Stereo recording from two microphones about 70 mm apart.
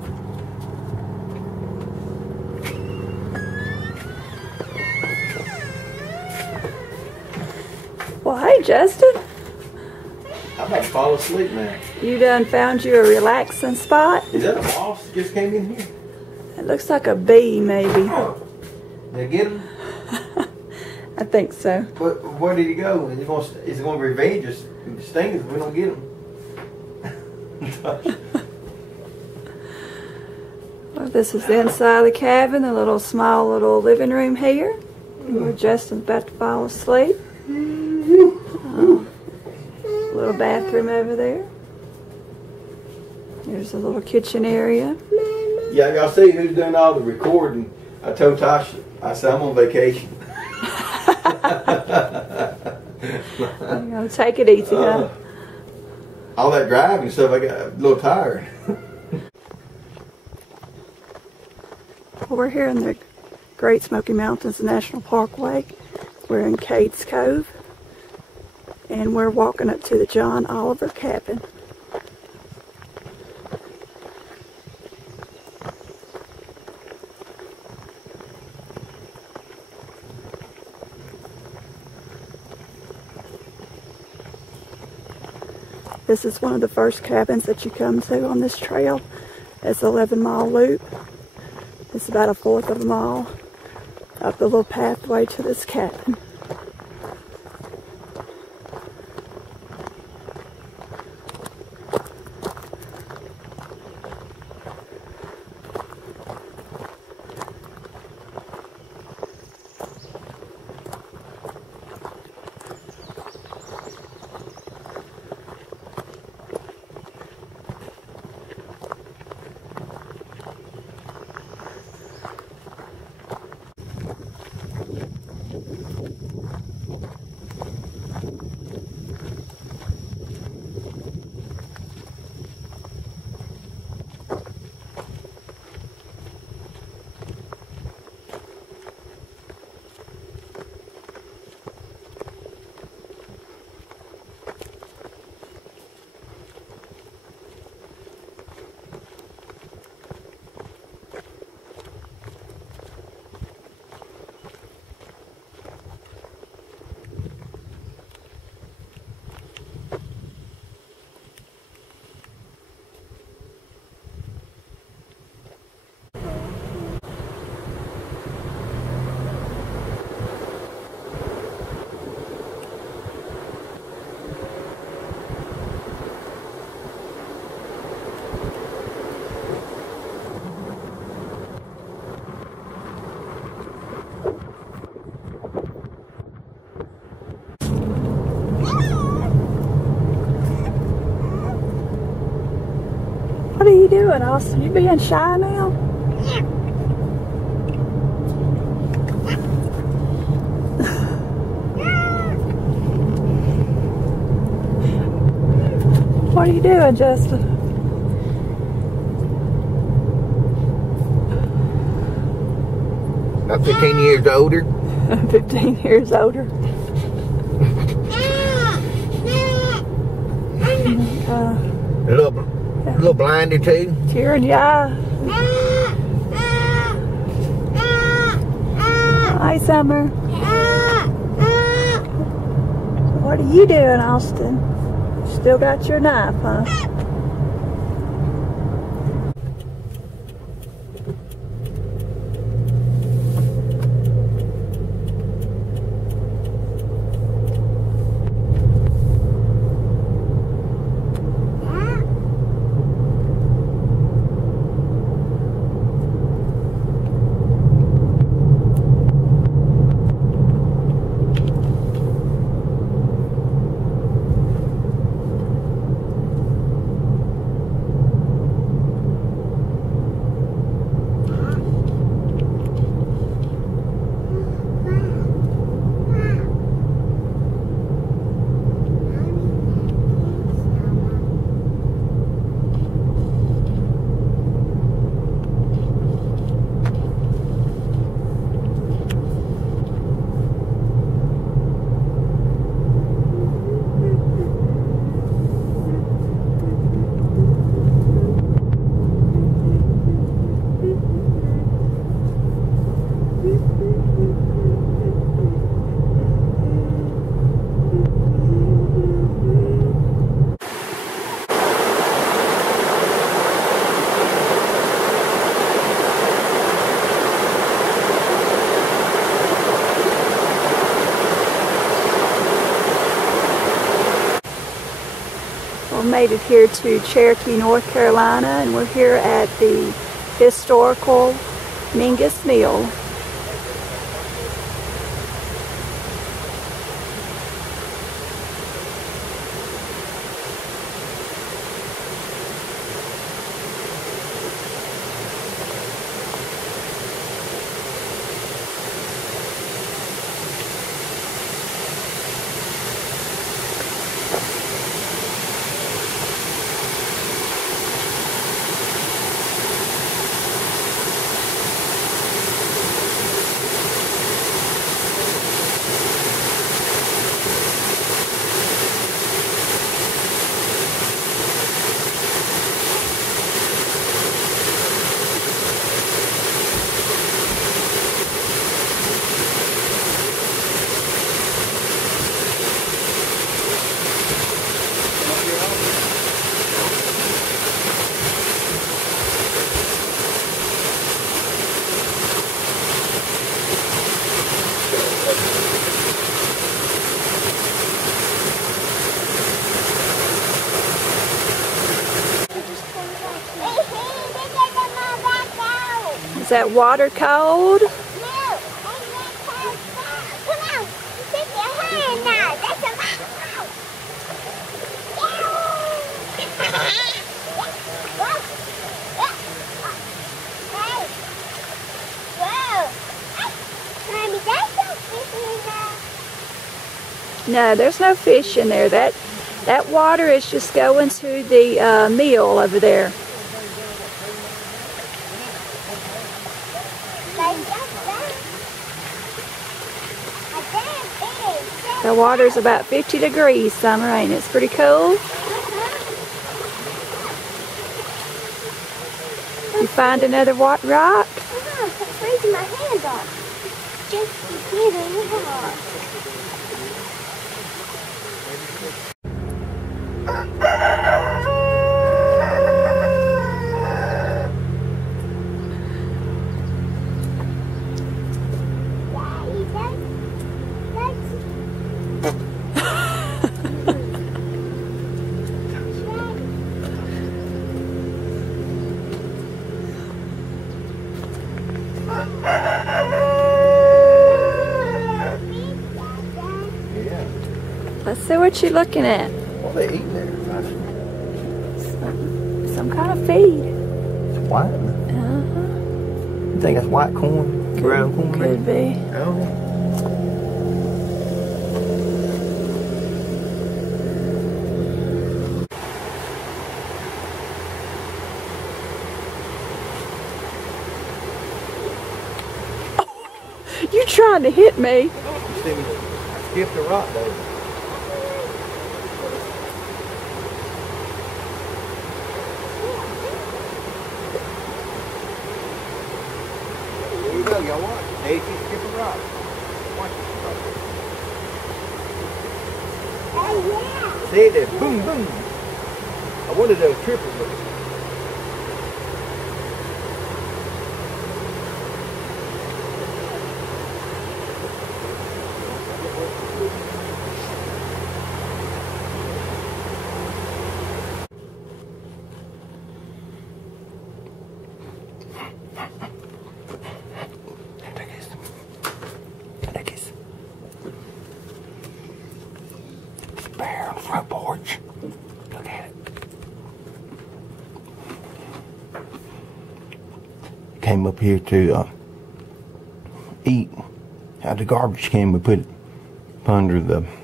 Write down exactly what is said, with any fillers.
Well, hey, Justin. I might fall asleep now. You done found you a relaxing spot? Is that a moth that just came in here? It looks like a bee, maybe. Oh. Did I get him? I think so. But where did he go? Is he going to, is he going to revenge us? Sting us if we don't get him. Well, this is the inside of the cabin, the little small little living room here. Where Justin's about to fall asleep. Oh, little bathroom over there. There's a little kitchen area. Yeah, y'all see who's doing all the recording. I told Tasha, I said I'm on vacation. I'm gonna take it easy, uh, huh? All that driving and stuff, I got a little tired. Well, we're here in the Great Smoky Mountains National Parkway. We're in Cades Cove, and we're walking up to the John Oliver cabin. This is one of the first cabins that you come to on this trail. It's an eleven mile loop. It's about a fourth of a mile up the little pathway to this cabin. What are you doing, Austin? You being shy now? What are you doing, Justin? About fifteen years older. fifteen years older. uh, a little, yeah. a little blinded too. Tear in your eye. Hi, Summer. What are you doing, Austin? Still got your knife, huh? Made it here to Cherokee, North Carolina, and we're here at the historical Mingus Mill. Is that water cold? No, I'm not cold. Come on, stick your hand now. That's a water. Whoa. Whoa. Mommy, there's no fish in there. No, there's no fish in there. That, that water is just going to the uh, mill over there. The water's about fifty degrees, Summer, ain't it? It's pretty cool. You find another rock? Uh-huh, it's freezing my hands off. Just kidding. Let's see what you're looking at. What are they eating there? Some, some kind of feed. It's white. Uh-huh. You think that's white corn? Could, ground corn? Could be. Oh. Oh, you trying to hit me? You see me skip the rock, though. Y'all watch. Daisy skip a rock. Watch this rock. Oh, yeah. See it there? Boom, boom. I wonder if those triples were. Bear on the front porch. Look at it. Came up here to uh, eat. Out of the garbage can we put it under the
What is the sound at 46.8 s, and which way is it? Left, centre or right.
Speech, centre.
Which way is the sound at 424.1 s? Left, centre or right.
Centre.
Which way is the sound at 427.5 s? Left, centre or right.
Centre.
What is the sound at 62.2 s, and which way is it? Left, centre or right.
Speech, centre.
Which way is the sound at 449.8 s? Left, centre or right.
Centre.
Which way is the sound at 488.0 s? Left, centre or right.
Centre.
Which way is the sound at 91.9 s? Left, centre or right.
Left.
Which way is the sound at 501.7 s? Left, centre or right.
Left.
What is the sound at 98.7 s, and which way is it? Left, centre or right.
Run, centre.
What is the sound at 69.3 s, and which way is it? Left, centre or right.
Speech, left.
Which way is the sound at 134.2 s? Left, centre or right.
Centre.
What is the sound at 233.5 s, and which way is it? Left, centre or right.
Speech, left.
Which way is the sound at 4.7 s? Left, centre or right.
Centre.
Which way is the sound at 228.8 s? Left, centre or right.
Left.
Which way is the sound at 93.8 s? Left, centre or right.
Left.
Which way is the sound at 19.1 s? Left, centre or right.
Centre.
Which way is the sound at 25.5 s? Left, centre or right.
Centre.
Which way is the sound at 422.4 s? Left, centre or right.
Centre.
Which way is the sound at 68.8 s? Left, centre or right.
Centre.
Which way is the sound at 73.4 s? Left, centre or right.
Centre.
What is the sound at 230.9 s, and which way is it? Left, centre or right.
Baby cry, left.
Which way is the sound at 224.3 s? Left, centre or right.
Centre.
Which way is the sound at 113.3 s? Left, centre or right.
Centre.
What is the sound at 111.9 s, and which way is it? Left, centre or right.
Horse, centre.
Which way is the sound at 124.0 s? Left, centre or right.
Centre.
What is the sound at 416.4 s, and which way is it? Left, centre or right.
Duck, centre.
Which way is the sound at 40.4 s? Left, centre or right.
Centre.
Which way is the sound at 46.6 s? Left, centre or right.
Right.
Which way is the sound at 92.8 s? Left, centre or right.
Left.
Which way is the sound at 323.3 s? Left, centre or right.
Centre.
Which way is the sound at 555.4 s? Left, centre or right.
Centre.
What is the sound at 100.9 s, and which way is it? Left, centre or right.
Walk, centre.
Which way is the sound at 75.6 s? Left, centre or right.
Centre.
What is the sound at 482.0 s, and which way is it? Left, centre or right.
Crowing, centre.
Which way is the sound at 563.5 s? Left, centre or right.
Centre.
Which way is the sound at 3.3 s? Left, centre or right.
Centre.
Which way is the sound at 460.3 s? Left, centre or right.
Centre.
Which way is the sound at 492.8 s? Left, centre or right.
Right.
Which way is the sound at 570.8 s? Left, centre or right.
Centre.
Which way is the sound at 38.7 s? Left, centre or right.
Centre.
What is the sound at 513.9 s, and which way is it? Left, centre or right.
Speech, centre.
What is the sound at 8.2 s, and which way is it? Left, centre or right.
Speech, centre.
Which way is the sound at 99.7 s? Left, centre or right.
Centre.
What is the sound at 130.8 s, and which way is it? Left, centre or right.
Boat, centre.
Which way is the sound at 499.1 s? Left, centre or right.
Left.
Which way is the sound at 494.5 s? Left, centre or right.
Left.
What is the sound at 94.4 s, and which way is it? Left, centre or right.
Speech, left.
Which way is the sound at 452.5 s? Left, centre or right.
Centre.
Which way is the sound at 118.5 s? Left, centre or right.
Centre.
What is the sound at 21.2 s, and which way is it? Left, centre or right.
Speech, centre.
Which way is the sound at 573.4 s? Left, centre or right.
Centre.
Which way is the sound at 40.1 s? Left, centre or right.
Centre.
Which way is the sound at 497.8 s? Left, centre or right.
Left.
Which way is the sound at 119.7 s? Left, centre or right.
Centre.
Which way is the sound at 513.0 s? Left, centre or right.
Centre.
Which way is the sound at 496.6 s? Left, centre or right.
Left.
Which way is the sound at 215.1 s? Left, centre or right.
Left.